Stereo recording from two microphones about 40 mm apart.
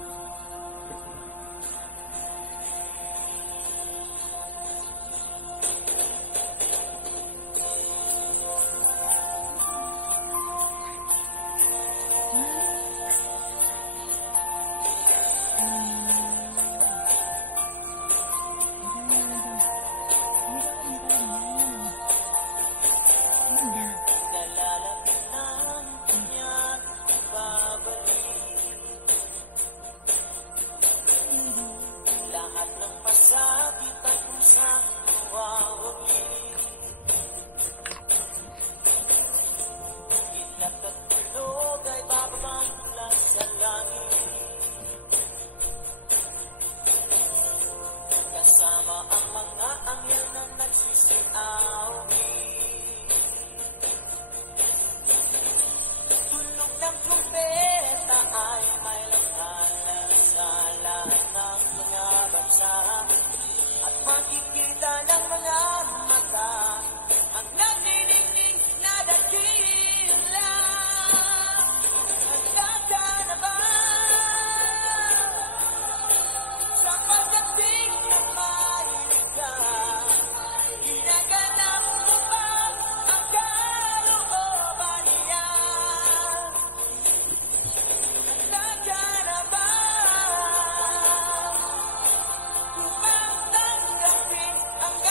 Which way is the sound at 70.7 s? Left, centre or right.
Right.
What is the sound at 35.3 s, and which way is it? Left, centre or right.
Music, right.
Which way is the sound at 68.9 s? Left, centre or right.
Right.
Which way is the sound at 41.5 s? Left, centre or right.
Left.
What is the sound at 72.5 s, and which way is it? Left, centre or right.
Music, right.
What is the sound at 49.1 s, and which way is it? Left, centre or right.
Music, right.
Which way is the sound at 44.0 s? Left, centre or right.
Right.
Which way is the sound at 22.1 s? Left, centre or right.
Left.